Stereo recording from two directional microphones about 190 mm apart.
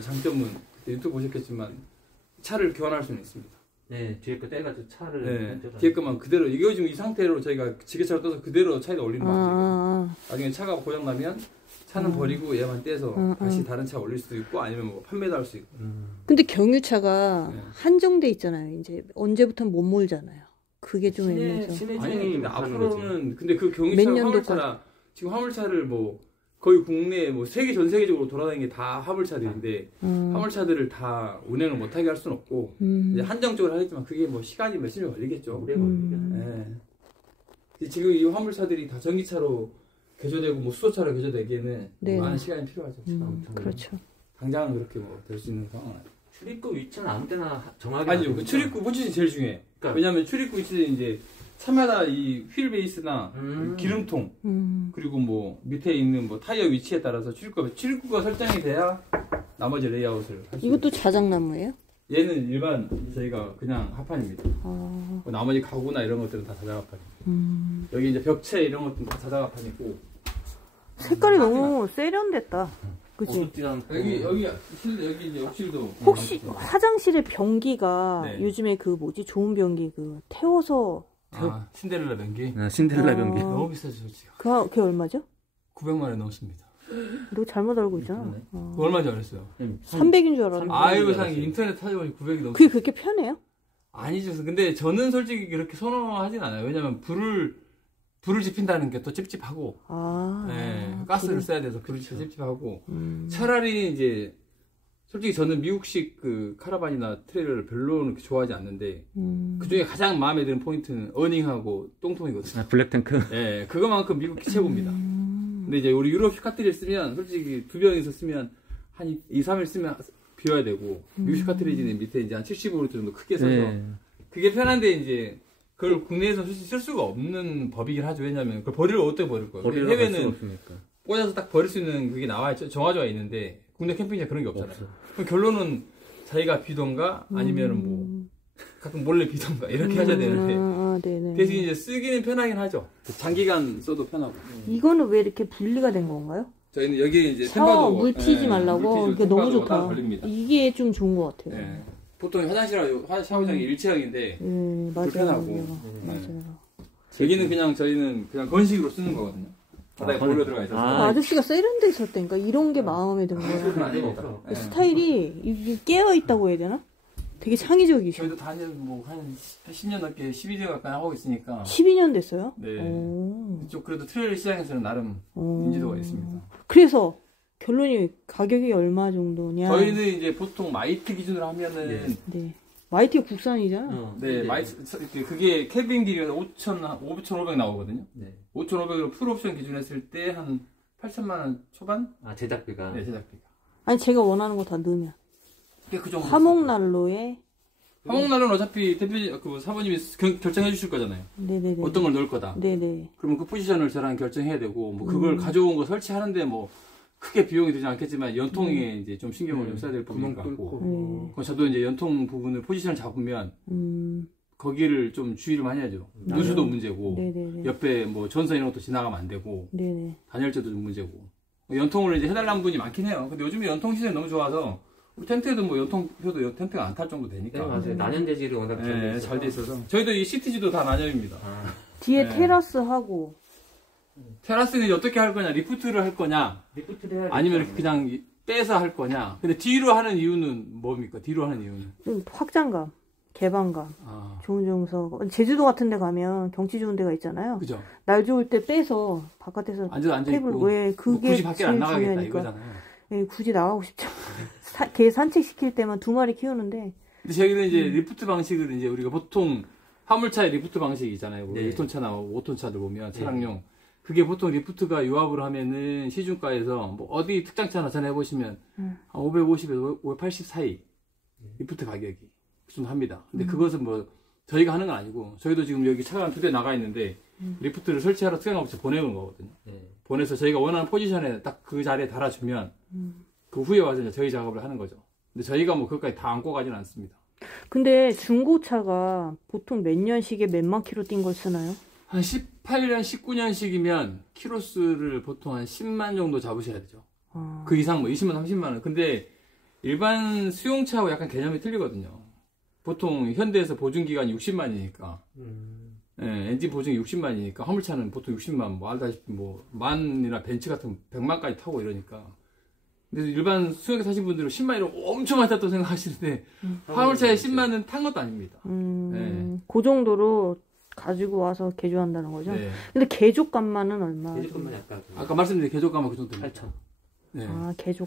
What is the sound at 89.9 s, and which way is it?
A woman's voice, 30° left (ahead or behind).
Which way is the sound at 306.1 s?
5° right (ahead or behind).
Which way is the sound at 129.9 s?
Centre (ahead or behind).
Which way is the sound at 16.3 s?
55° left (ahead or behind).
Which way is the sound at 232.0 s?
15° left (ahead or behind).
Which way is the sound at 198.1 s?
10° right (ahead or behind).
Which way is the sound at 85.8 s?
Centre (ahead or behind).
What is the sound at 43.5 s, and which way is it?
Speech, 55° left (ahead or behind).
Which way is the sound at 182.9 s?
40° left (ahead or behind).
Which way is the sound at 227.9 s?
55° left (ahead or behind).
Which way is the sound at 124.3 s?
10° right (ahead or behind).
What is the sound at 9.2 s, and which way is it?
A woman's voice, 55° left (ahead or behind).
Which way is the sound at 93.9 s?
Centre (ahead or behind).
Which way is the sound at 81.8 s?
Centre (ahead or behind).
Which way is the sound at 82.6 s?
65° right (ahead or behind).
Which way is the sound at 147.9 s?
30° left (ahead or behind).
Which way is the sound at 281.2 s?
5° right (ahead or behind).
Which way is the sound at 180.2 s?
10° right (ahead or behind).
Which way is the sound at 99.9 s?
30° left (ahead or behind).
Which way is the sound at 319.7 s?
10° left (ahead or behind).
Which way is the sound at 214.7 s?
5° right (ahead or behind).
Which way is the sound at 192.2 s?
50° left (ahead or behind).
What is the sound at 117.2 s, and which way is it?
Speech, 10° right (ahead or behind).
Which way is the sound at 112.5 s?
75° right (ahead or behind).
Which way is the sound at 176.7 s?
40° left (ahead or behind).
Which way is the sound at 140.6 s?
35° left (ahead or behind).